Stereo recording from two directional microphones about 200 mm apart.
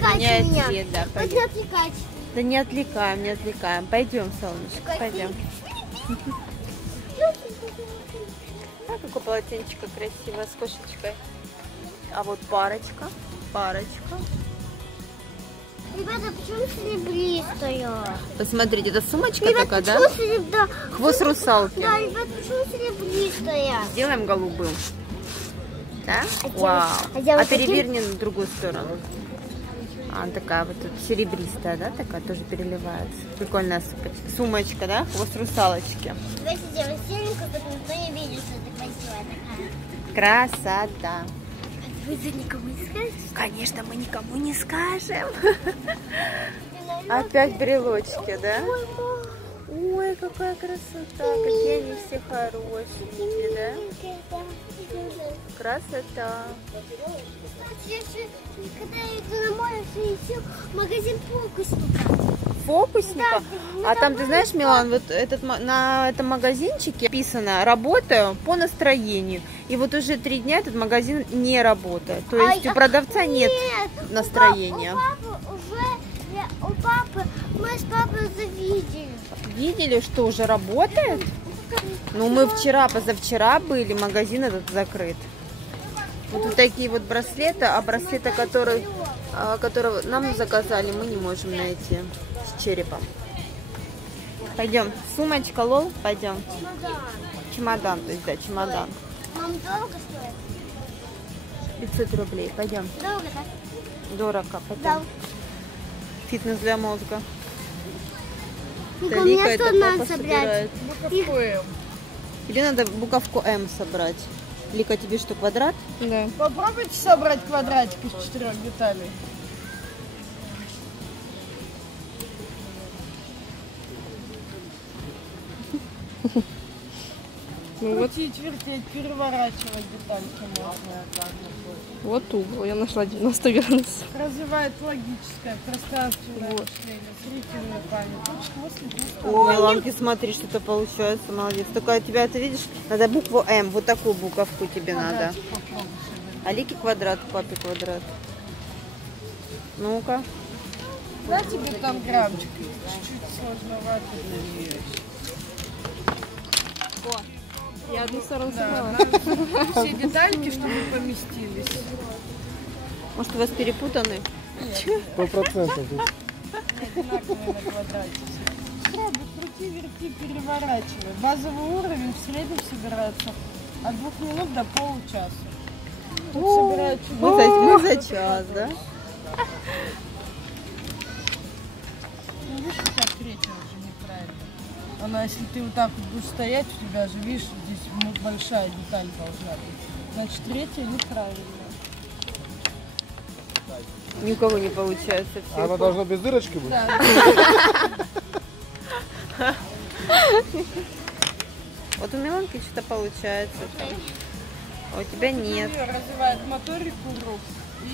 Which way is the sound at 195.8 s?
Centre (ahead or behind).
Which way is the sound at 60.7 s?
30° left (ahead or behind).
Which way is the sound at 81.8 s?
20° right (ahead or behind).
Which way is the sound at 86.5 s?
15° right (ahead or behind).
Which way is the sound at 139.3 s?
10° right (ahead or behind).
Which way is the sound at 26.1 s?
15° right (ahead or behind).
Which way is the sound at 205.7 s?
40° right (ahead or behind).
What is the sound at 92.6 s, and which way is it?
Speech, 15° right (ahead or behind).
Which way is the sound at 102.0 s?
10° right (ahead or behind).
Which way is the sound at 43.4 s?
10° right (ahead or behind).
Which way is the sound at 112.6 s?
15° right (ahead or behind).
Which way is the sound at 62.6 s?
10° right (ahead or behind).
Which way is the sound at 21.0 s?
15° right (ahead or behind).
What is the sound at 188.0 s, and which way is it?
Speech, 30° right (ahead or behind).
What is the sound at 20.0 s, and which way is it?
Speech, 5° left (ahead or behind).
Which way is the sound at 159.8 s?
50° right (ahead or behind).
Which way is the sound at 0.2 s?
5° right (ahead or behind).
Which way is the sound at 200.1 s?
25° left (ahead or behind).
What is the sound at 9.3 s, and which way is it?
Speech, 10° right (ahead or behind).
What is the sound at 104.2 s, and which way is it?
Speech, 10° right (ahead or behind).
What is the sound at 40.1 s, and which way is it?
Speech, 10° right (ahead or behind).